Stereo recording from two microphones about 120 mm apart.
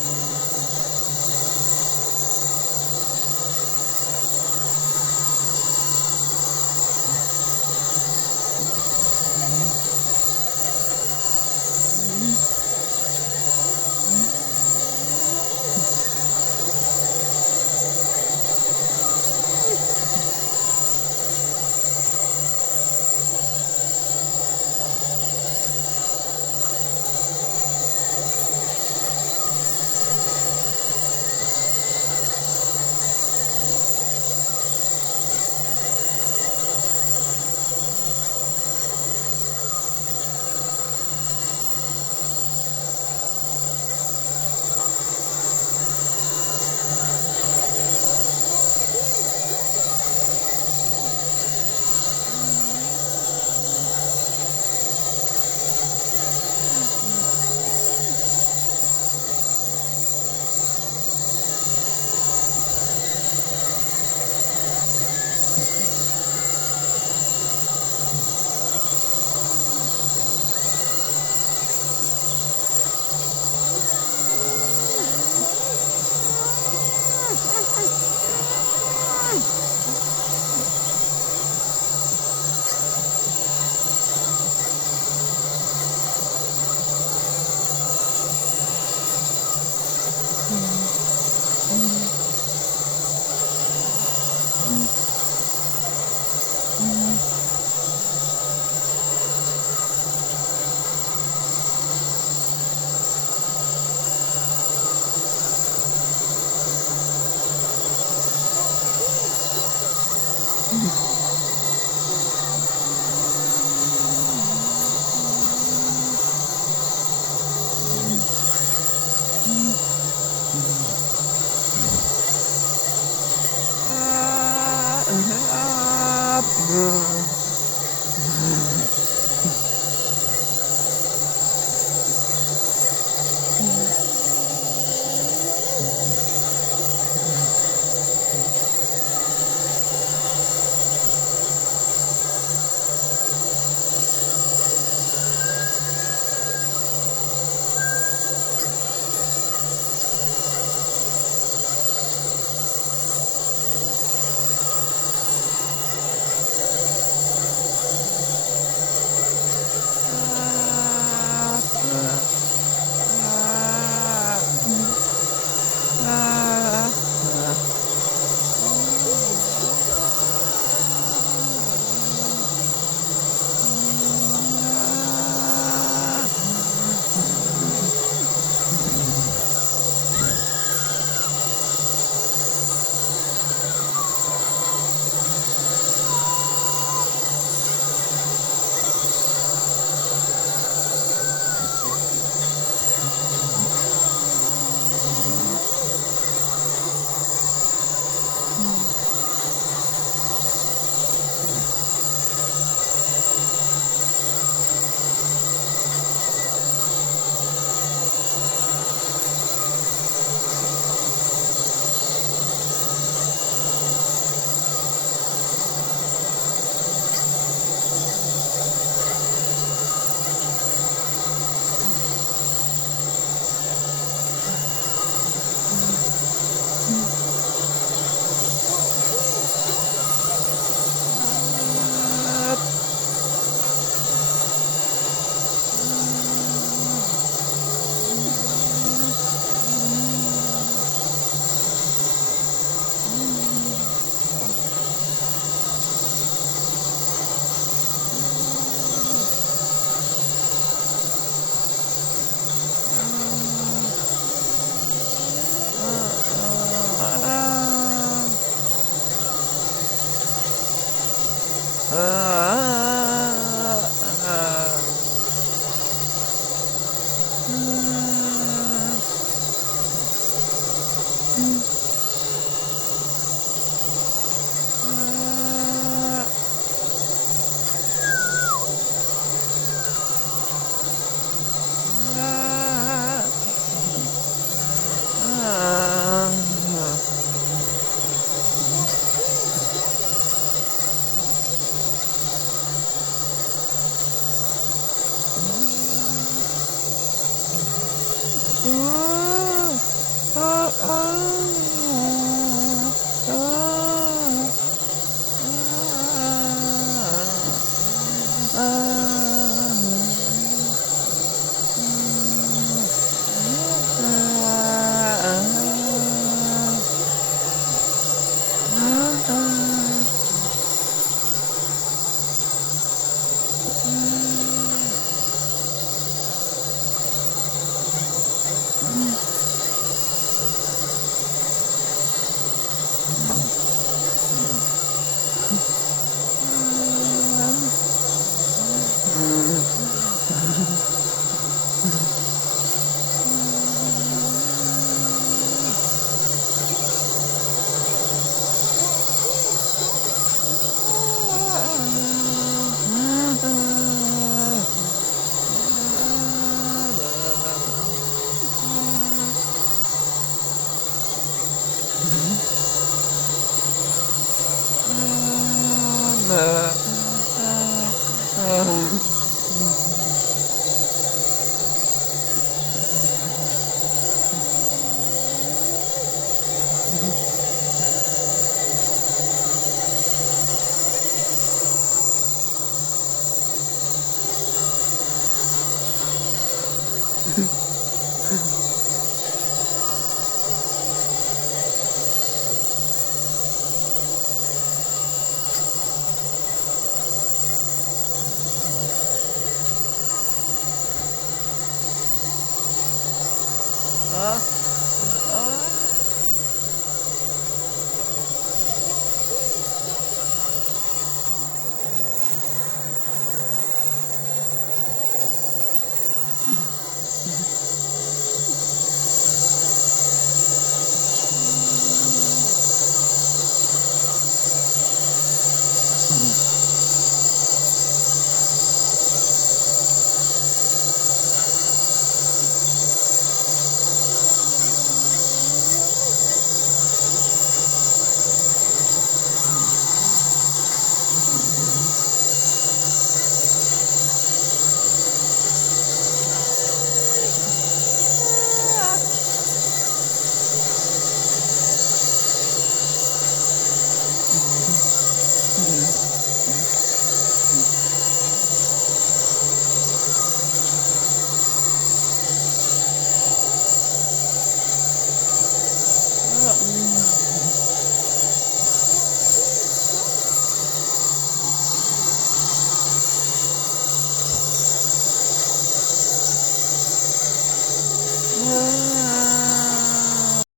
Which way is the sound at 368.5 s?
5° right (ahead or behind).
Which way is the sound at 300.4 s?
5° right (ahead or behind).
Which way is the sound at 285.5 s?
Centre (ahead or behind).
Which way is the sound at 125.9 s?
Centre (ahead or behind).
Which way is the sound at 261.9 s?
Centre (ahead or behind).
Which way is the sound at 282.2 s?
Centre (ahead or behind).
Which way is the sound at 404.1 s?
Centre (ahead or behind).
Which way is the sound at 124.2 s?
5° right (ahead or behind).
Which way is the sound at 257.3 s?
Centre (ahead or behind).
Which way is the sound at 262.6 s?
20° right (ahead or behind).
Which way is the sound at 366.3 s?
30° left (ahead or behind).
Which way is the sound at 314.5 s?
25° right (ahead or behind).